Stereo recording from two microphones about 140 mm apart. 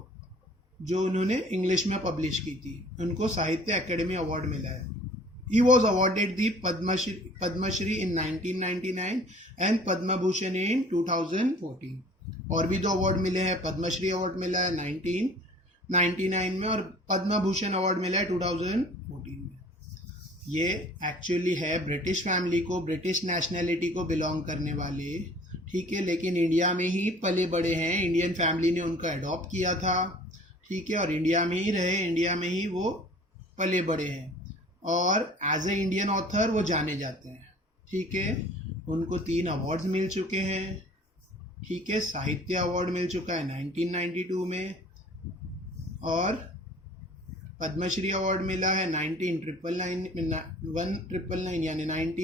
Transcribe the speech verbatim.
जो उन्होंने इंग्लिश में पब्लिश की थी। उनको साहित्य अकेडमी अवार्ड मिला है। He was awarded the Padma Shri, Padma Shri in nineteen ninety-nine and Padma Bhushan in two thousand fourteen. और भी दो अवार्ड मिले हैं। पद्मश्री अवार्ड मिला है नाइनटीन नाइंटी नाइन में और पद्म भूषण अवार्ड मिला है टू थाउजेंड फोर्टीन में। ये एक्चुअली है ब्रिटिश फैमिली को, ब्रिटिश नेशनैलिटी को बिलोंग करने वाले, ठीक है, लेकिन इंडिया में ही पले बड़े हैं। इंडियन फैमिली ने उनको अडॉप्ट किया था, ठीक है, और इंडिया में ही रहे, इंडिया में ही वो पले बड़े हैं और एज ए इंडियन ऑथर वो जाने जाते हैं, ठीक है। उनको तीन अवार्ड्स मिल चुके हैं, ठीक है। साहित्य अवार्ड मिल चुका है नाइनटीन नाइंटी टू में और पद्मश्री अवार्ड मिला है nineteen triple nine one triple nine यानी नाइनटीन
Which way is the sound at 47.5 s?
60° right (ahead or behind).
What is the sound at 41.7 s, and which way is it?
A man's voice, 55° right (ahead or behind).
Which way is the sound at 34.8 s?
60° right (ahead or behind).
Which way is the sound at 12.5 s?
65° right (ahead or behind).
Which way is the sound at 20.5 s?
60° right (ahead or behind).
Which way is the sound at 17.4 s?
50° right (ahead or behind).